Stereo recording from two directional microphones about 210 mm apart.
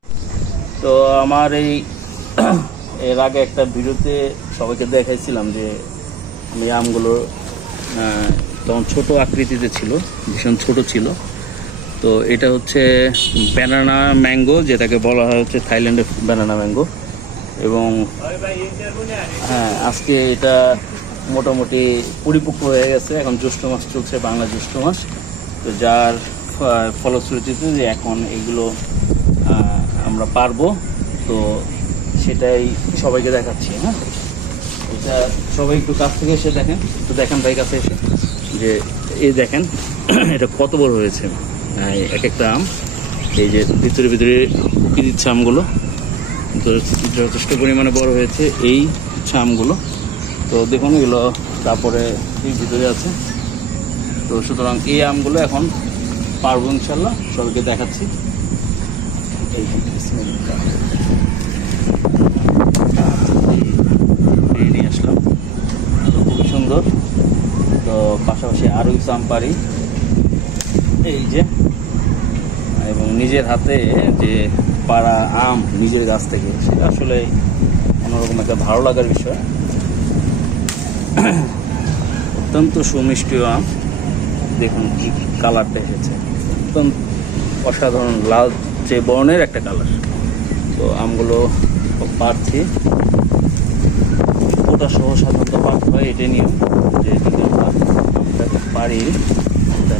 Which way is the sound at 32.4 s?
15° left (ahead or behind).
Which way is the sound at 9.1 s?
45° left (ahead or behind).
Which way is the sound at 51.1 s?
15° left (ahead or behind).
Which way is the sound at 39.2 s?
35° left (ahead or behind).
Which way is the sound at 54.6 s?
5° right (ahead or behind).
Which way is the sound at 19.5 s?
15° left (ahead or behind).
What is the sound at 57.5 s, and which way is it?
Speech, 20° left (ahead or behind).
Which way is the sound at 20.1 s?
15° left (ahead or behind).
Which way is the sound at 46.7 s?
45° left (ahead or behind).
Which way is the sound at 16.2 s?
20° left (ahead or behind).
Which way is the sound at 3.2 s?
15° left (ahead or behind).